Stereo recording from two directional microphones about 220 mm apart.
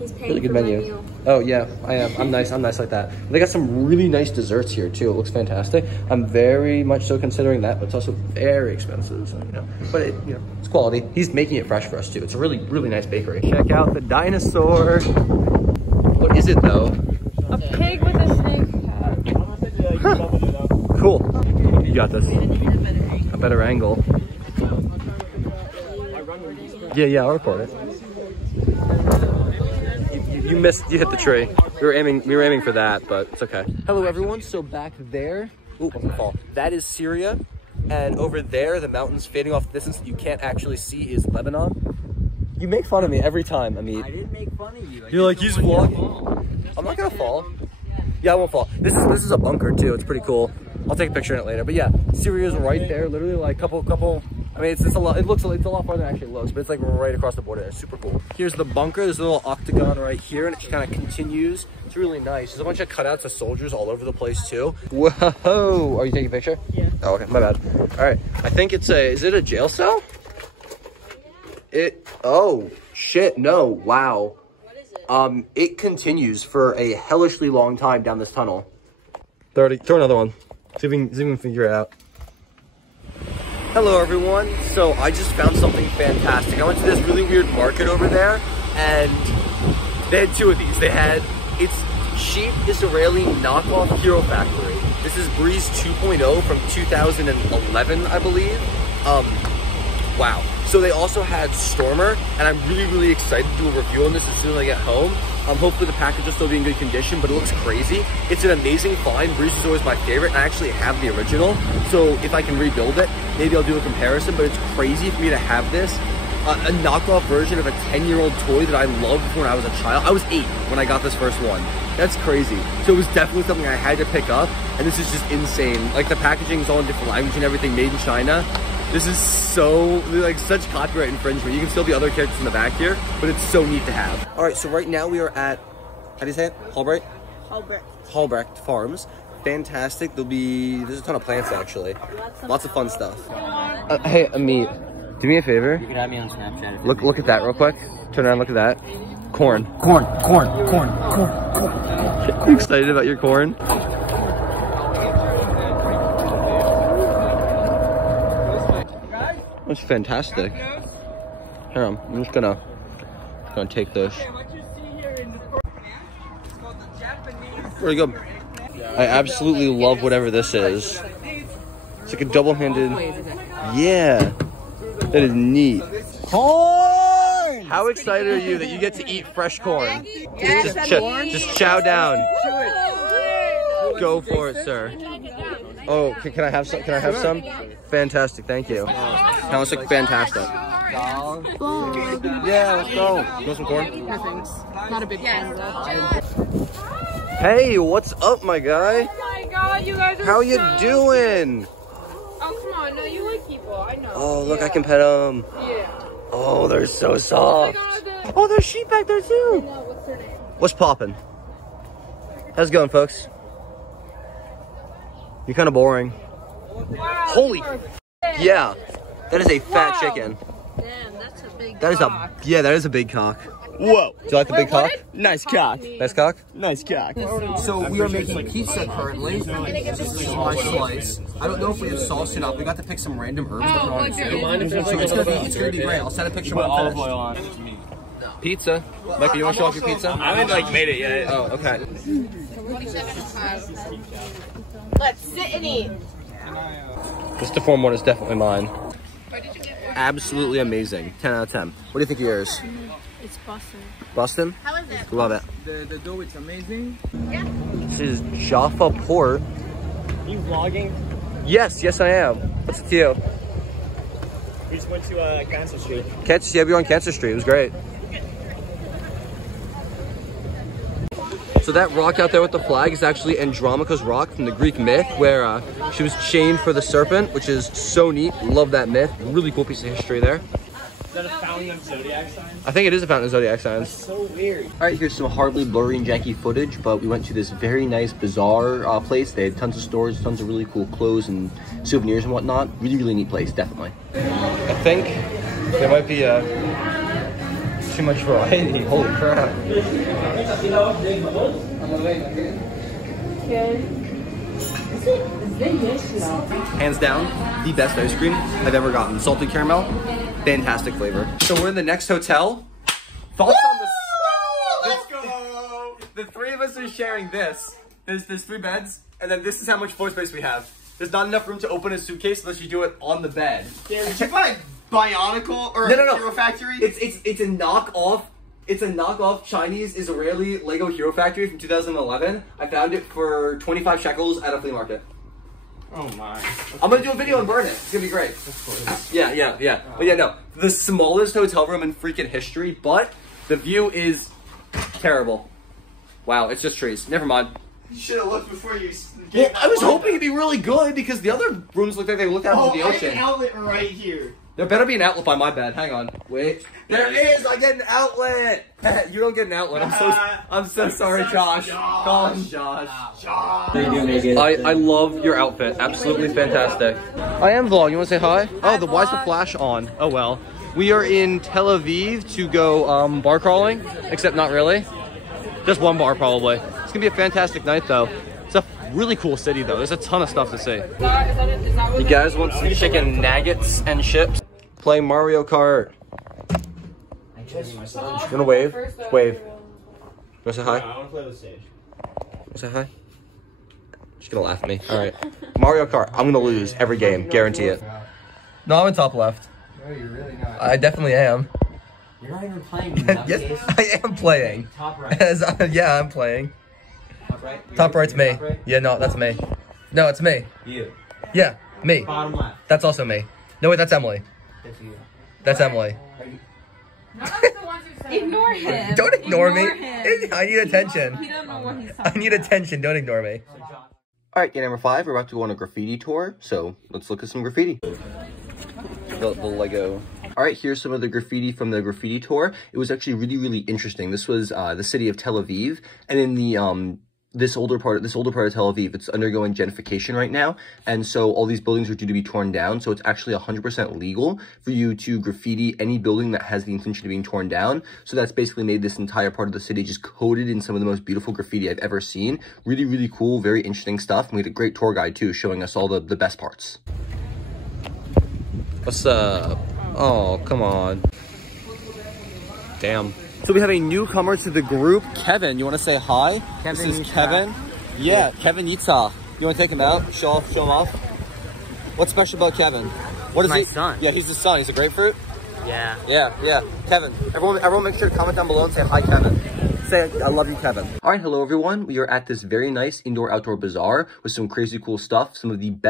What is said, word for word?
He's paying really good for menu. My meal. Oh yeah, I am. I'm nice. I'm nice like that. They got some really nice desserts here too. It looks fantastic. I'm very much so considering that, but it's also very expensive. So, you know, but it, you know, it's quality. He's making it fresh for us too. It's a really, really nice bakery. Check out the dinosaur. What is it though? A pig with a snake head. Huh. Cool. You got this. A better angle. Yeah, yeah, I'll record it. You missed, you hit the tree. We were aiming, we were aiming for that, but it's okay. Hello everyone, so back there, ooh, I'm gonna fall. That is Syria, and over there, the mountains fading off the distance that you can't actually see is Lebanon. You make fun of me every time, Amit. I didn't make fun of you. I You're like, he's vlogging. I'm not gonna fall. Yeah, I won't fall. This is, this is a bunker too, it's pretty cool. I'll take a picture in it later, but yeah, Syria's right there, literally like couple, couple, I mean, it's, it's a lot, it looks, it's a lot farther than it actually looks, but it's like right across the border there. It's super cool. Here's the bunker. There's a little octagon right here, and it kind of continues. It's really nice. There's a bunch of cutouts of soldiers all over the place too. Whoa! Are you taking a picture? Yeah. Oh, okay. My bad. All right. I think it's a, is it a jail cell? It, oh, shit. No. Wow. What is it? Um, it continues for a hellishly long time down this tunnel. thirty, throw another one. See if we can, see if we can figure it out. Hello everyone, so I just found something fantastic. I went to this really weird market over there and they had two of these. They had, it's cheap Israeli knockoff Hero Factory. This is Breeze two point oh from two thousand eleven, I believe. Um, wow. So they also had Stormer, and I'm really, really excited to do a review on this as soon as I get home. Um, hopefully the package will still be in good condition, but it looks crazy. It's an amazing find. Breeze is always my favorite, and I actually have the original. So if I can rebuild it, maybe I'll do a comparison, but it's crazy for me to have this. Uh, a knockoff version of a ten-year-old toy that I loved when I was a child. I was eight when I got this first one. That's crazy. So it was definitely something I had to pick up, and this is just insane. Like, the packaging is all in different language and everything, made in China. This is so, like, such copyright infringement. You can still be other characters in the back here, but it's so neat to have. All right, so right now we are at, how do you say it? Halbrecht? Halbrecht. Halbrecht Farms. Fantastic. There'll be, there's a ton of plants, actually. Lots of, Lots of fun stuff. Uh, hey, Amit, do me a favor. You can have me on Snapchat. Look, look at that real quick. Turn around, look at that. Corn. Corn, corn, corn, corn, corn. Are you excited about your corn? That's fantastic. Here, I'm, I'm just gonna, gonna take this. Really good. I absolutely love whatever this is. It's like a double-handed. Yeah, that is neat. Corn! How excited are you that you get to eat fresh corn? Just, just, ch just chow down. Go for it, sir. Oh, can, can I have some? Can I have some? Fantastic, thank you. Sounds like fantastic. Yeah, let's go. You want some corn? No thanks. Not a big fan though. Hey, what's up, my guy? Oh my god, you guys are How so you doing? Oh, come on. No, you like people. I know. Oh, look, yeah. I can pet them. Yeah. Oh, they're so soft. Oh, the... oh there's sheep back there, too. Know. What's her name? What's poppin'? How's it going, folks? You're kind of boring. Wow, Holy. Yeah. That is a fat wow. chicken. Damn, that's a big that cock. Is a, yeah, that is a big cock. Whoa. Do you like the big cock? Nice cock. Nice cock? Nice cock. So we are making pizza currently. This is my slice. I don't know if we have sauce enough. We got to pick some random herbs to put on it too. So it's gonna be, it's gonna be great. I'll set a picture of olive oil on it. Pizza. Mikey, you want to show off your pizza? I haven't like made it yet. Oh, okay. Let's sit and eat. This deformed one is definitely mine. Absolutely amazing. ten out of ten. What do you think of yours? It's Boston. Boston? How is it? Love it. The, the dough is amazing. Yeah. This is Jaffa Port. Are you vlogging? Yes, yes I am. What's it to you? We just went to uh, Cancer Street. Cancer, yeah, we were on Cancer Street. It was great. So that rock out there with the flag is actually Andromache's rock from the Greek myth, where uh, she was chained for the serpent, which is so neat. Love that myth. Really cool piece of history there. Is that a fountain of zodiac signs? I think it is a fountain of zodiac signs. That's so weird. All right, here's some hardly blurry and janky footage, but we went to this very nice bazaar uh, place. They had tons of stores, tons of really cool clothes and souvenirs and whatnot. Really, really neat place, definitely. I think there might be uh, too much variety. Holy crap. Hands down, the best ice cream I've ever gotten. Salted caramel, fantastic flavor. So we're in the next hotel. Thoughts on this? Let's go! The three of us are sharing this. There's, there's three beds, and then this is how much floor space we have. There's not enough room to open a suitcase unless you do it on the bed. Yeah, did you buy Bionicle or no, no, no. Hero Factory? It's it's it's a knockoff. It's a knockoff Chinese Israeli Lego Hero Factory from two thousand eleven. I found it for twenty-five shekels at a flea market. Oh my! That's I'm gonna do a video and burn it. It's gonna be great. Of course. Yeah, yeah, yeah. Oh. But yeah, no, the smallest hotel room in freaking history, but the view is terrible. Wow, it's just trees. Never mind. You should have looked before you. Well, I was hoping it'd be really good because the other rooms looked like they looked out oh, into the ocean. Oh, I have an outlet right here. There better be an outlet by my bed. Hang on. Wait. There is. I get an outlet. You don't get an outlet. I'm so. I'm so sorry, Josh. Josh. Call him Josh. Josh. I I love your outfit. Absolutely fantastic. I am vlogging. You want to say hi? Oh, the why's the flash on? Oh well. We are in Tel Aviv to go um, bar crawling, except not really. Just one bar probably. It's gonna be a fantastic night though. It's a really cool city though. There's a ton of stuff to see. You guys want some chicken nuggets and chips? Playing Mario Kart. You wanna wave? Wave. You wanna say hi? I wanna play with Sage. Wanna say hi? She's gonna laugh at me. Alright. Mario Kart. I'm gonna lose every game. Guarantee it. No, I'm in top left. No, you're really not. I definitely am. You're not even playing. Yes, I am playing. Top right. As, uh, yeah, I'm playing. Top right? You're, top right's me. Top right? Yeah, no, that's me. No, it's me. You. Yeah, me. Bottom left. That's also me. No, wait, that's Emily. That's you. That's what? Emily. You... No, that's the ones who said ignore him. Don't ignore, ignore me. Him. I need attention. He don't know what he's talking I need about. attention. Don't ignore me. Alright, game number five. We're about to go on a graffiti tour. So, let's look at some graffiti. The, the Lego. All right, here's some of the graffiti from the graffiti tour. It was actually really, really interesting. This was uh, the city of Tel Aviv, and in the um this older part, this older part of Tel Aviv, it's undergoing gentrification right now, and so all these buildings are due to be torn down. So it's actually one hundred percent legal for you to graffiti any building that has the intention of being torn down. So that's basically made this entire part of the city just coated in some of the most beautiful graffiti I've ever seen. Really, really cool, very interesting stuff. And we had a great tour guide too, showing us all the the best parts. What's up? Oh, come on. Damn. So we have a newcomer to the group, Kevin. You want to say hi? Kevin this is Yitzhak. Kevin. Yeah, yeah, Kevin Yitzhak. You want to take him out? Show off, show him off? What's special about Kevin? What is my he? son. Yeah, he's the son. He's a grapefruit? Yeah. Yeah, yeah. Kevin. Everyone, everyone make sure to comment down below and say hi, Kevin. Say, I love you, Kevin. All right, hello, everyone. We are at this very nice indoor-outdoor bazaar with some crazy cool stuff. Some of the best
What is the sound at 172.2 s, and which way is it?
A man's voice, 10° right (ahead or behind).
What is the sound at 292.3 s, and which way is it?
Speech, centre (ahead or behind).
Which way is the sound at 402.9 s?
5° right (ahead or behind).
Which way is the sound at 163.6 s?
5° left (ahead or behind).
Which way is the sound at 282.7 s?
5° left (ahead or behind).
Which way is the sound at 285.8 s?
Centre (ahead or behind).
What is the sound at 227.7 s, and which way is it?
Speech, 20° right (ahead or behind).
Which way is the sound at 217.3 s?
10° left (ahead or behind).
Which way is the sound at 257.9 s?
10° left (ahead or behind).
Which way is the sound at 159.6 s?
5° left (ahead or behind).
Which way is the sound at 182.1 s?
45° left (ahead or behind).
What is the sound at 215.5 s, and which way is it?
A man's voice, 5° left (ahead or behind).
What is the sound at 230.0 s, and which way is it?
Speech, 20° right (ahead or behind).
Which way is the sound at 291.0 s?
20° left (ahead or behind).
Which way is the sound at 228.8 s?
5° right (ahead or behind).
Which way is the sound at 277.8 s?
Centre (ahead or behind).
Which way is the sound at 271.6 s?
Centre (ahead or behind).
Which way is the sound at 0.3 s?
10° left (ahead or behind).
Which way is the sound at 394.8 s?
Centre (ahead or behind).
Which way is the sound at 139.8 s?
Centre (ahead or behind).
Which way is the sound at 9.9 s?
10° left (ahead or behind).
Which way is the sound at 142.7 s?
Centre (ahead or behind).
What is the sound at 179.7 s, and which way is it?
Speech, 40° left (ahead or behind).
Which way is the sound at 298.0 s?
10° left (ahead or behind).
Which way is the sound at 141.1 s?
15° right (ahead or behind).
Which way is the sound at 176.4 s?
30° left (ahead or behind).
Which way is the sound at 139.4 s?
15° right (ahead or behind).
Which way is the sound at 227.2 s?
35° right (ahead or behind).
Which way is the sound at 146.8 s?
10° left (ahead or behind).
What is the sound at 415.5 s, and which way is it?
Speech, 5° right (ahead or behind).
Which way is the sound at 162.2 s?
10° left (ahead or behind).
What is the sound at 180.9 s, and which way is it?
Speech, 5° left (ahead or behind).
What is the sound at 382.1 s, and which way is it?
Speech, 10° left (ahead or behind).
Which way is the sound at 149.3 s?
10° left (ahead or behind).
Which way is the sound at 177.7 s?
10° left (ahead or behind).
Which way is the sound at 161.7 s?
5° left (ahead or behind).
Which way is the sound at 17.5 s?
10° right (ahead or behind).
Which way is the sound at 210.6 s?
5° left (ahead or behind).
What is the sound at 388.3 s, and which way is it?
Speech, 10° left (ahead or behind).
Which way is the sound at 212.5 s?
5° left (ahead or behind).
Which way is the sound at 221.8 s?
5° left (ahead or behind).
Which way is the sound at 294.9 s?
Centre (ahead or behind).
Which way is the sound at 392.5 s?
5° right (ahead or behind).